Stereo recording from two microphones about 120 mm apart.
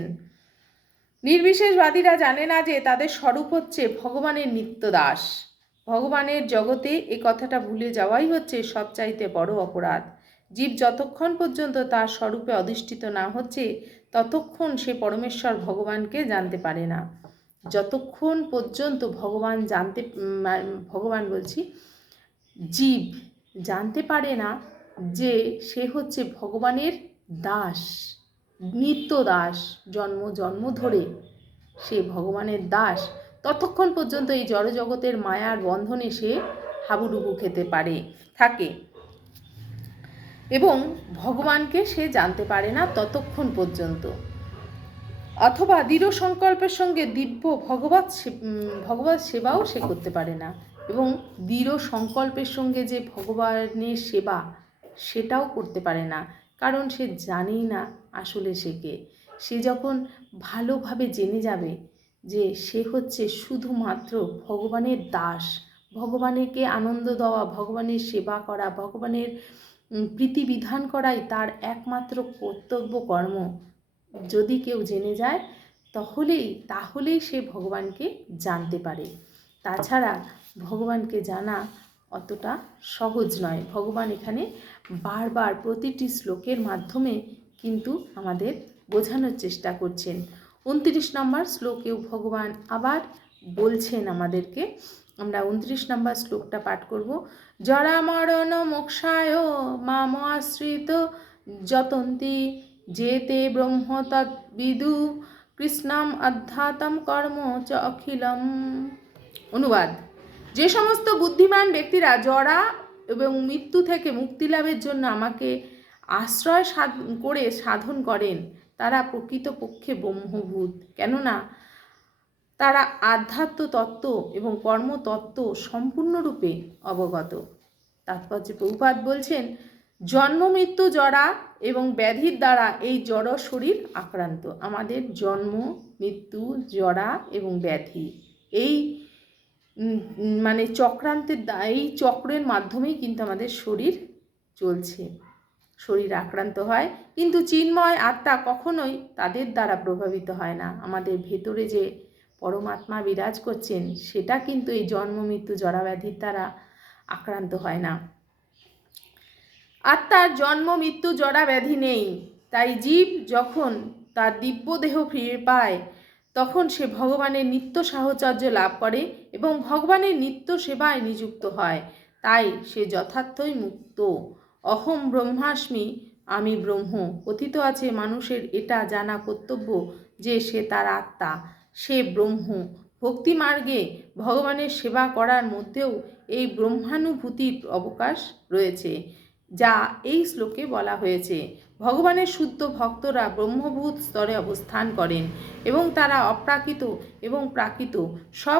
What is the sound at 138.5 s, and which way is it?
A woman's voice, 20° left (ahead or behind).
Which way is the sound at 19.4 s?
20° left (ahead or behind).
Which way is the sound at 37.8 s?
15° left (ahead or behind).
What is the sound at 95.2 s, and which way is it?
Female singing, 20° left (ahead or behind).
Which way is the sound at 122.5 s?
20° left (ahead or behind).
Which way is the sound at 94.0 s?
15° left (ahead or behind).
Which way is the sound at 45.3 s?
15° left (ahead or behind).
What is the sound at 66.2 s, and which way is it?
Speech, 25° left (ahead or behind).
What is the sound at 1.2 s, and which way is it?
A woman's voice, 15° left (ahead or behind).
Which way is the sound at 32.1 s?
20° left (ahead or behind).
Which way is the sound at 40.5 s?
15° left (ahead or behind).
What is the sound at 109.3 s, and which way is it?
Speech, 20° left (ahead or behind).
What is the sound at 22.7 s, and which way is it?
Speech, 20° left (ahead or behind).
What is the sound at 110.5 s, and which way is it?
A woman's voice, 25° left (ahead or behind).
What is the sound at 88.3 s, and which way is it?
Female singing, 20° left (ahead or behind).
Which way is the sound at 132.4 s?
20° left (ahead or behind).